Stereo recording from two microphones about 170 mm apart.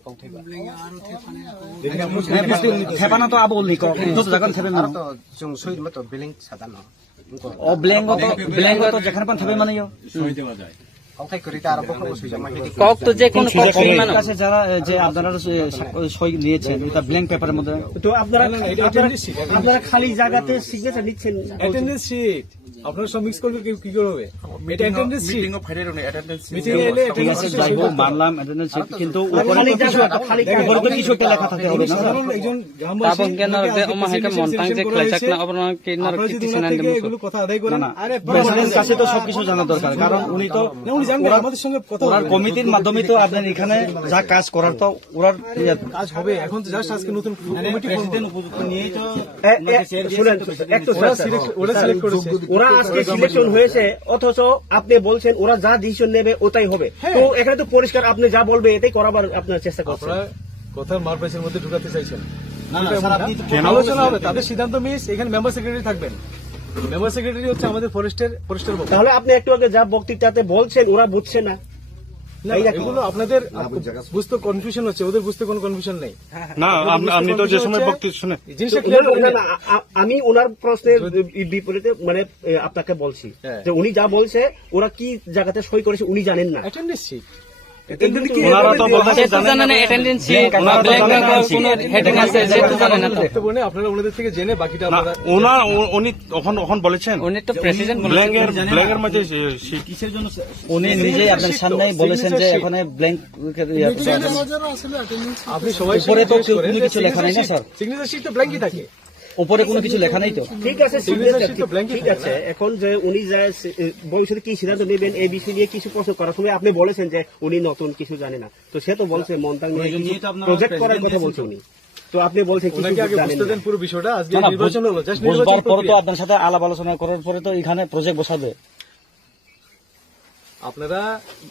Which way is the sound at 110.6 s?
60° left (ahead or behind).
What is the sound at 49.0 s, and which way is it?
Speech, 60° left (ahead or behind).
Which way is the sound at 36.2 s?
40° left (ahead or behind).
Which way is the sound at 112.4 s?
60° left (ahead or behind).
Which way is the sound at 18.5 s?
40° left (ahead or behind).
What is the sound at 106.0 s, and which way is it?
Speech, 35° left (ahead or behind).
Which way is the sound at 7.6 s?
25° left (ahead or behind).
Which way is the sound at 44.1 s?
50° left (ahead or behind).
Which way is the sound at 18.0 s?
55° left (ahead or behind).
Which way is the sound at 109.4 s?
35° left (ahead or behind).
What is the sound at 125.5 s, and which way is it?
Speech, 30° left (ahead or behind).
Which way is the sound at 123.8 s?
5° right (ahead or behind).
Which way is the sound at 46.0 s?
Centre (ahead or behind).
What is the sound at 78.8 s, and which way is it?
Speech, 60° left (ahead or behind).